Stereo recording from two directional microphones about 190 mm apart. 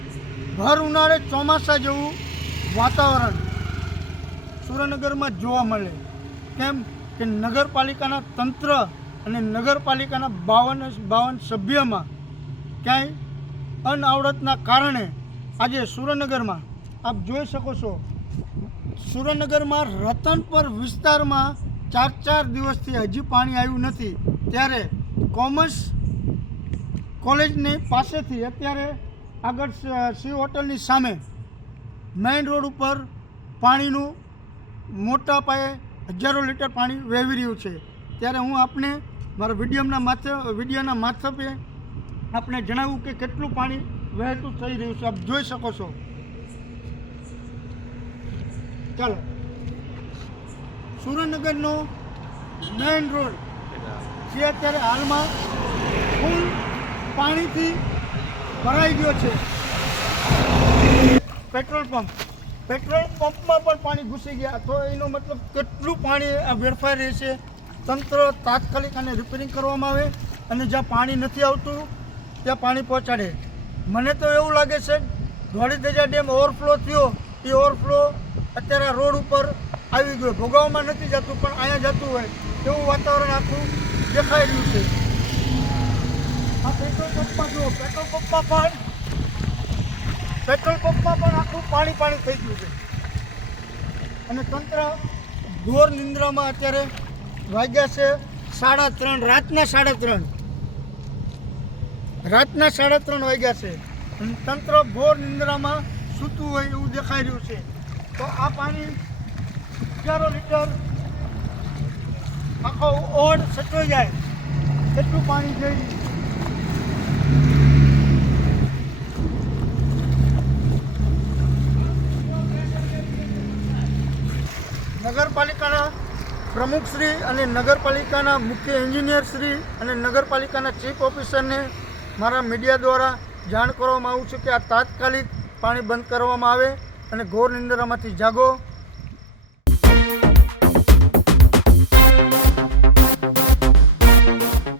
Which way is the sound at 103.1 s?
25° left (ahead or behind).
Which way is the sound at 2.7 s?
20° left (ahead or behind).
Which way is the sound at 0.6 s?
25° left (ahead or behind).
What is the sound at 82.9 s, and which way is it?
Speech, 15° left (ahead or behind).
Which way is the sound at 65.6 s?
45° left (ahead or behind).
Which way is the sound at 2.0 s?
50° left (ahead or behind).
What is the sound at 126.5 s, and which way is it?
Speech, 5° left (ahead or behind).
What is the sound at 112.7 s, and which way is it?
Speech, 5° left (ahead or behind).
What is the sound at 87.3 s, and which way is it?
Speech, 70° left (ahead or behind).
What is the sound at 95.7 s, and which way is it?
Speech, 40° left (ahead or behind).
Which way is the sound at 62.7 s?
15° left (ahead or behind).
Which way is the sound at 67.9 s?
15° left (ahead or behind).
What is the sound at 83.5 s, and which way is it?
Speech, 60° right (ahead or behind).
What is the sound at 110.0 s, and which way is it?
Speech, 5° left (ahead or behind).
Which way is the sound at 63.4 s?
30° left (ahead or behind).